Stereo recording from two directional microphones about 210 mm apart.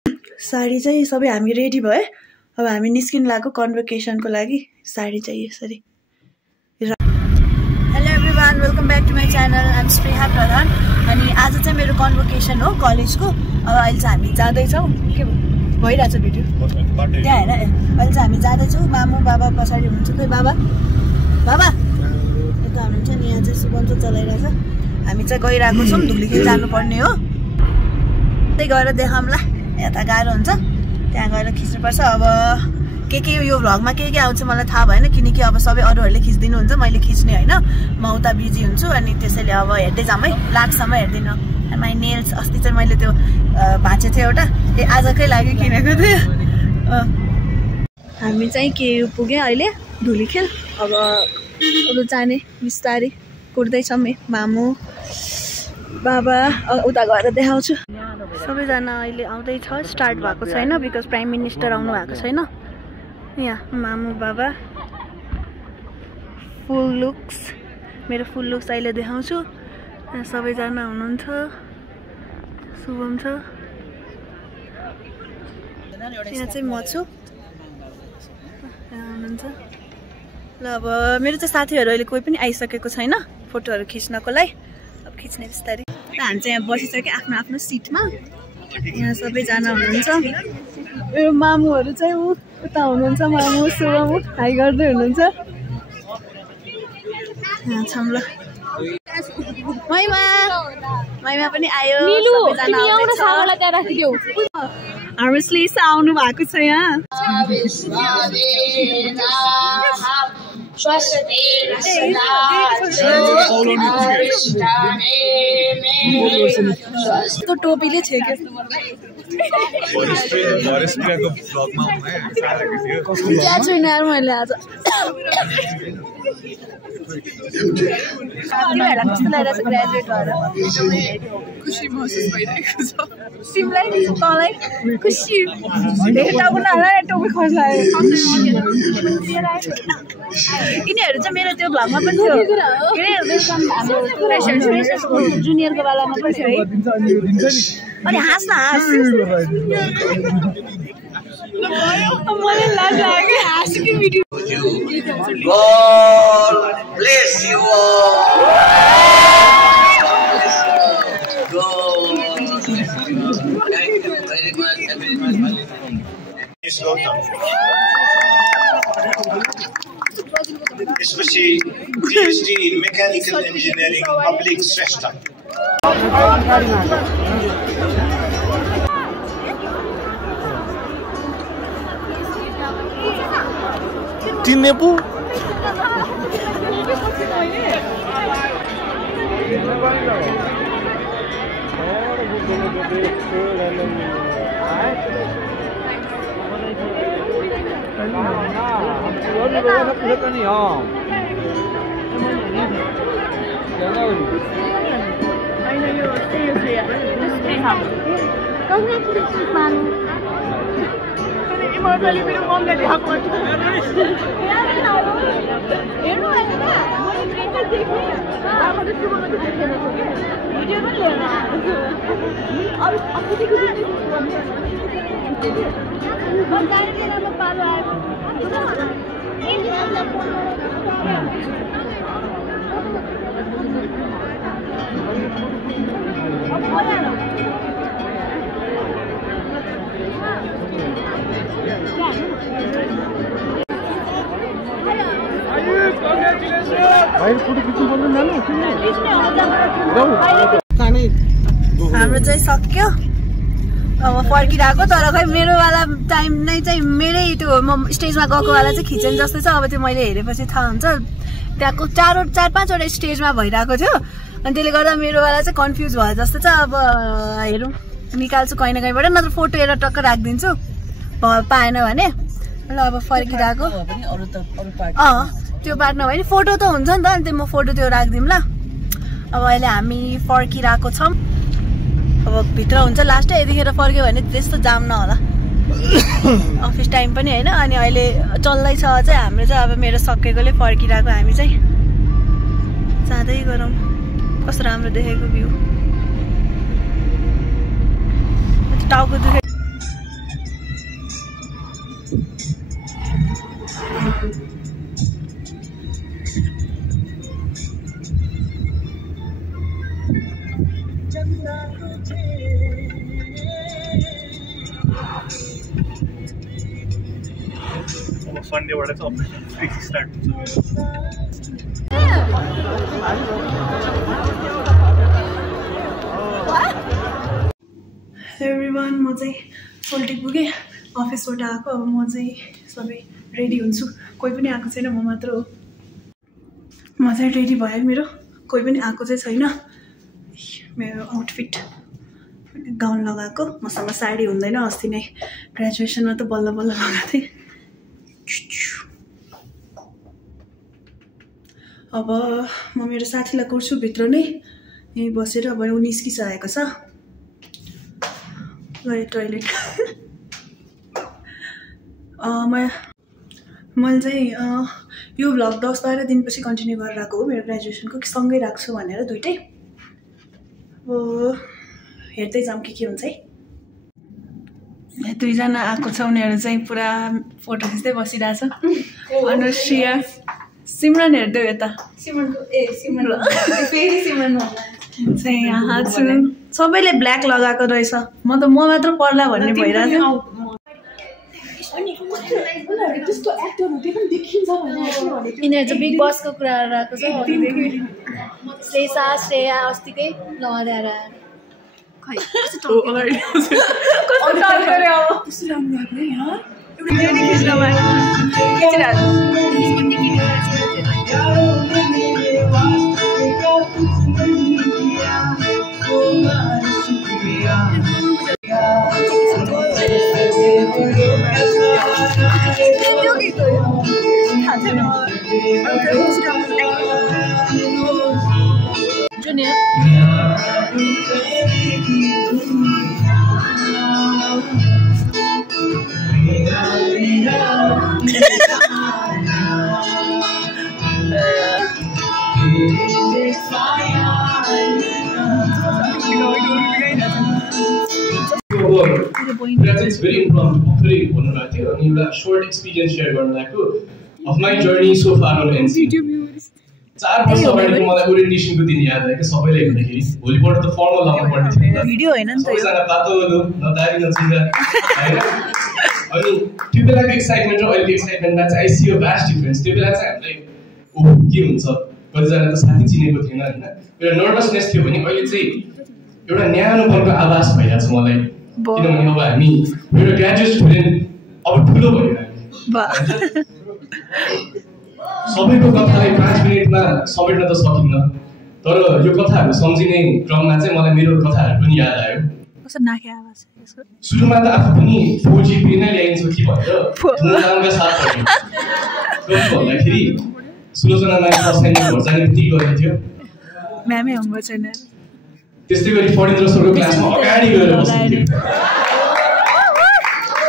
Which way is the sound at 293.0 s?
5° left (ahead or behind).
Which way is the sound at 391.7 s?
30° left (ahead or behind).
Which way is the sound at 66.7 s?
10° left (ahead or behind).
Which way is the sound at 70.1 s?
5° left (ahead or behind).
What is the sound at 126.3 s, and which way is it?
Speech, 55° left (ahead or behind).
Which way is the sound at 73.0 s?
5° left (ahead or behind).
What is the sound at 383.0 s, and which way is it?
A woman's voice, 10° left (ahead or behind).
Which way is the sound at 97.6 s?
Centre (ahead or behind).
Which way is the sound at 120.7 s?
35° right (ahead or behind).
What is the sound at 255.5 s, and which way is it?
Vehicle, 5° left (ahead or behind).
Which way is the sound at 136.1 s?
10° right (ahead or behind).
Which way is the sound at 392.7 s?
15° left (ahead or behind).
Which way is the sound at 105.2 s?
5° left (ahead or behind).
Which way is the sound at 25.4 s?
5° left (ahead or behind).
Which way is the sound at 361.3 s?
10° left (ahead or behind).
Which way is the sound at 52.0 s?
5° right (ahead or behind).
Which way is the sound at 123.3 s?
20° left (ahead or behind).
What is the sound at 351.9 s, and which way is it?
Speech, 25° left (ahead or behind).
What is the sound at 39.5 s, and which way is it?
Speech, 5° left (ahead or behind).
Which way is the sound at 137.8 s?
10° left (ahead or behind).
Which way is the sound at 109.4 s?
10° right (ahead or behind).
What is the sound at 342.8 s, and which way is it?
A woman's voice, 5° left (ahead or behind).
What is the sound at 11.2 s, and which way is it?
Speech, 5° left (ahead or behind).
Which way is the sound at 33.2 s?
10° left (ahead or behind).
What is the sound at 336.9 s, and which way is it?
A woman's voice, 5° left (ahead or behind).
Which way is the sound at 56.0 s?
15° left (ahead or behind).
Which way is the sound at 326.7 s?
5° right (ahead or behind).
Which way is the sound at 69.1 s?
Centre (ahead or behind).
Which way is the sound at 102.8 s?
20° right (ahead or behind).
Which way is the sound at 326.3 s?
5° left (ahead or behind).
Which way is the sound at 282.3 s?
15° left (ahead or behind).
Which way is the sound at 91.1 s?
5° right (ahead or behind).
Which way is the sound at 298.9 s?
Centre (ahead or behind).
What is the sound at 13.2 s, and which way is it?
Speech, 15° left (ahead or behind).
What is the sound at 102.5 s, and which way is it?
Speech, 5° left (ahead or behind).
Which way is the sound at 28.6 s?
10° left (ahead or behind).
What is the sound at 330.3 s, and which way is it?
A woman's voice, centre (ahead or behind).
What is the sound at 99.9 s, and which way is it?
A woman's voice, 20° left (ahead or behind).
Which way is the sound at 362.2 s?
10° left (ahead or behind).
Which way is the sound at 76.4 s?
Centre (ahead or behind).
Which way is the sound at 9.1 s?
10° left (ahead or behind).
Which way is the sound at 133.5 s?
10° right (ahead or behind).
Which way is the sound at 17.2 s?
10° left (ahead or behind).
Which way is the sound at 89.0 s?
5° left (ahead or behind).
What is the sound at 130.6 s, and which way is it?
Speech, 20° left (ahead or behind).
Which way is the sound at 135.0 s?
10° left (ahead or behind).